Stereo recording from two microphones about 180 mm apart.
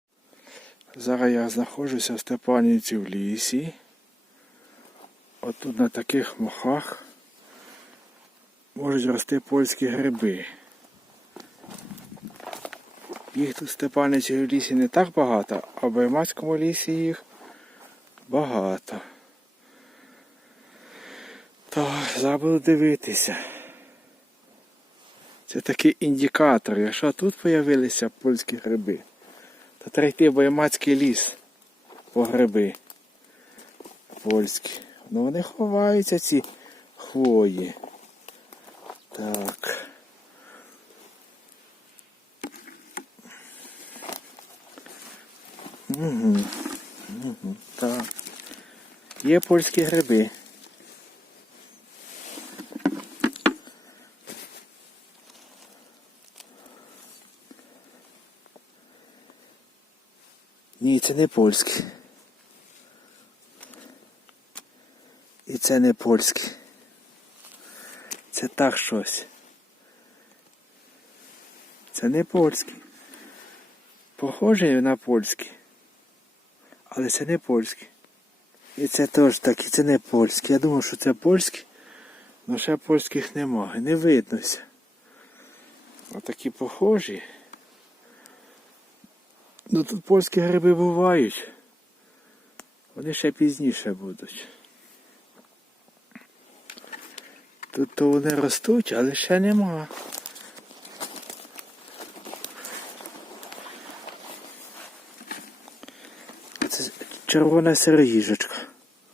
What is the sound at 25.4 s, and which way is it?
Speech, 5° right (ahead or behind).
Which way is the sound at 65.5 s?
20° left (ahead or behind).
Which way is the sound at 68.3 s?
15° left (ahead or behind).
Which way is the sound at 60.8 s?
25° left (ahead or behind).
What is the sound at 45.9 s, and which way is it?
Speech, 15° left (ahead or behind).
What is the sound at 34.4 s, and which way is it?
Speech, 20° left (ahead or behind).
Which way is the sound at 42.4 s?
55° left (ahead or behind).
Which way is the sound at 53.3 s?
25° left (ahead or behind).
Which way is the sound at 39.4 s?
15° left (ahead or behind).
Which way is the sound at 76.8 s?
10° left (ahead or behind).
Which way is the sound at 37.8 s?
40° left (ahead or behind).